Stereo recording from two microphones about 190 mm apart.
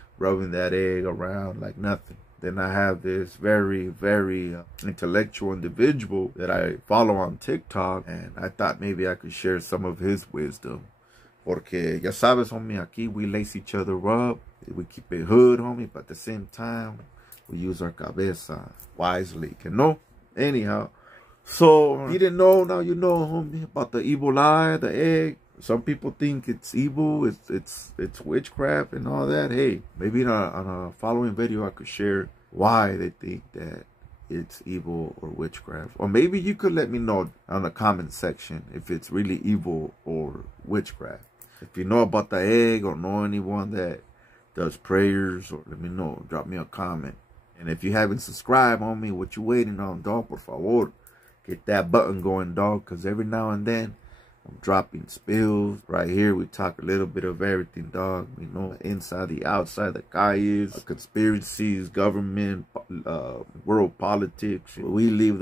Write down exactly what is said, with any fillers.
rubbing that egg around like nothing. Then I have this very, very uh, intellectual individual that I follow on TikTok, and I thought maybe I could share some of his wisdom. Porque, ya sabes, homie, aquí we lace each other up. We keep it hood, homie, but at the same time, we use our cabeza wisely. Que no? Anyhow. So, you didn't know, now you know, homie, about the evil eye, the egg. Some people think it's evil, it's it's it's witchcraft and all that. Hey, maybe in a, on a following video I could share why they think that it's evil or witchcraft. Or maybe you could let me know on the comment section if it's really evil or witchcraft. If you know about the egg or know anyone that does prayers, or let me know, drop me a comment. And if you haven't subscribed on me, what you waiting on, dog? Por favor, get that button going, dog, because every now and then I'm dropping spills. Right here, we talk a little bit of everything, dog. You know, inside, the outside, the calles, conspiracies, government, uh, world politics. We leave the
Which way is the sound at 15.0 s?
10° left (ahead or behind).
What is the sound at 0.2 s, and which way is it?
Speech, 15° left (ahead or behind).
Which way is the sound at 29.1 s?
20° left (ahead or behind).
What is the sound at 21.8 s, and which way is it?
Speech, 10° left (ahead or behind).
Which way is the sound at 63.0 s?
20° left (ahead or behind).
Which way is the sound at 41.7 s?
5° left (ahead or behind).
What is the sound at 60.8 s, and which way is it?
Speech, 20° left (ahead or behind).